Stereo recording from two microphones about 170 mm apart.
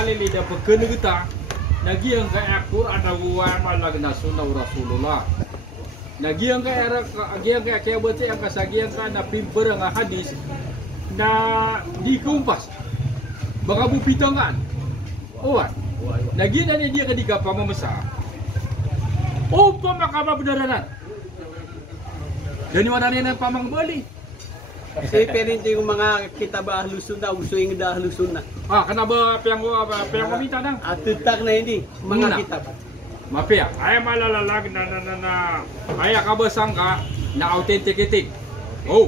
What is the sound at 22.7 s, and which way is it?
A man's voice, 20° right (ahead or behind).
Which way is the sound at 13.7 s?
25° right (ahead or behind).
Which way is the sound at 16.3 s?
25° right (ahead or behind).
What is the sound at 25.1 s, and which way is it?
A man's voice, 10° left (ahead or behind).